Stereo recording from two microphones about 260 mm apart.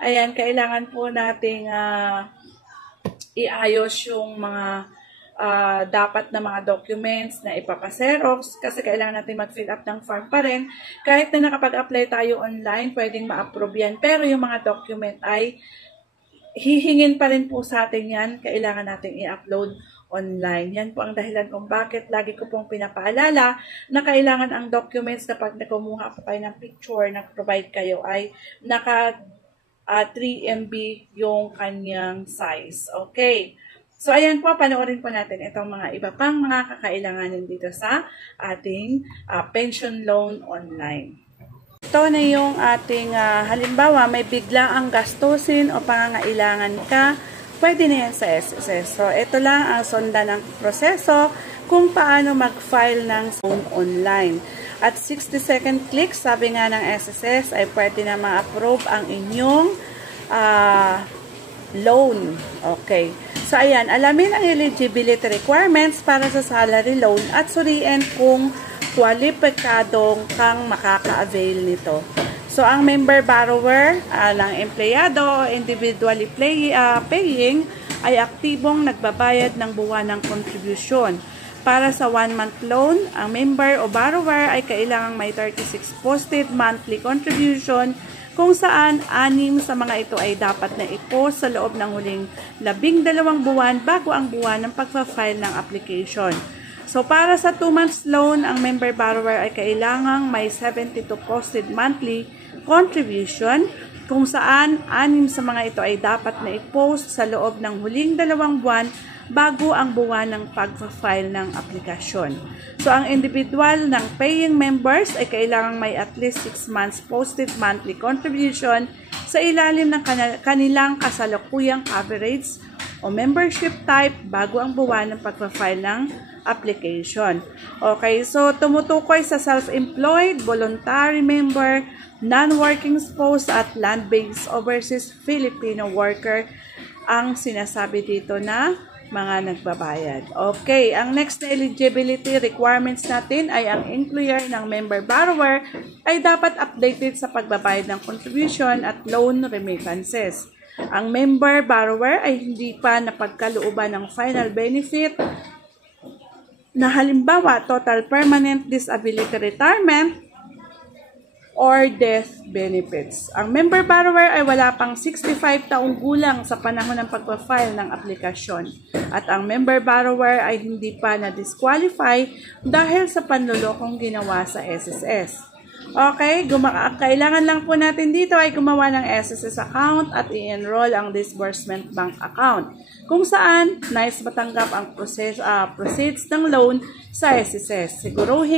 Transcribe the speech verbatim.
Ayan, kailangan po nating uh, iayos yung mga uh, dapat na mga documents na ipapaserox kasi kailangan natin mag-fill up ng form pa rin. Kahit na nakapag-apply tayo online, pwedeng ma-approve yan. Pero yung mga document ay hihingin pa rin po sa atin yan. Kailangan natin i-upload online. Yan po ang dahilan kung bakit lagi ko pong pinapaalala na kailangan ang documents na pag nakumuha po kayo ng picture na provide kayo ay naka uh, three megabytes yung kanyang size. Okay. So, ayan po, panoorin po natin itong mga iba pang mga kakailanganin dito sa ating uh, pension loan online. Ito na yung ating, uh, halimbawa, may bigla ang gastusin o pangangailangan ka, pwede na yan sa S S S. So, ito lang ang sundan ng proseso kung paano mag-file ng loan online. At sixty second click, sabi nga ng S S S, ay pwede na ma-approve ang inyong uh, loan. Okay. So, ayan, alamin ang eligibility requirements para sa salary loan at suriin kung kwalipikadong kang makaka-avail nito. So, ang member borrower uh, ng empleyado o individually play, uh, paying ay aktibong nagbabayad ng buwanang kontribusyon. Para sa one-month loan, ang member o borrower ay kailangang may thirty-six posted monthly contribution kung saan anim sa mga ito ay dapat na i-post sa loob ng huling labing dalawang buwan bago ang buwan ng pagpa-file ng application. So, para sa two months loan, ang member borrower ay kailangang may seventy-two posted monthly contribution kung saan anim sa mga ito ay dapat na i-post sa loob ng huling dalawang buwan bago ang buwan ng pag-file ng aplikasyon. So, ang individual ng paying members ay kailangang may at least six months posted monthly contribution sa ilalim ng kanilang kasalukuyang coverage o membership type bago ang buwan ng pag-file ng application. Okay, so tumutukoy sa self-employed, voluntary member, non-working spouse at land-based overseas Filipino worker ang sinasabi dito na mga nagbabayad. Okay, ang next na eligibility requirements natin ay ang employer ng member borrower ay dapat updated sa pagbabayad ng contribution at loan remittances. Ang member borrower ay hindi pa napagkalooban ng final benefit na halimbawa total permanent disability retirement or death benefits. Ang member borrower ay wala pang sixty-five taong gulang sa panahon ng pagpa-file ng aplikasyon. At ang member borrower ay hindi pa na-disqualify dahil sa panlulokong ginawa sa S S S. Okay, kailangan lang po natin dito ay gumawa ng S S S account at i-enroll ang disbursement bank account kung saan nais matanggap ang process, uh, proceeds ng loan sa S S S. Siguruhin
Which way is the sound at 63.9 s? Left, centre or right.
Right.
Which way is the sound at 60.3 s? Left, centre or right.
Right.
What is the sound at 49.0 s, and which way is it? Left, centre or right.
A woman's voice, right.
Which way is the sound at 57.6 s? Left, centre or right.
Right.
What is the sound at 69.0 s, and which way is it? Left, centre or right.
A woman's voice, right.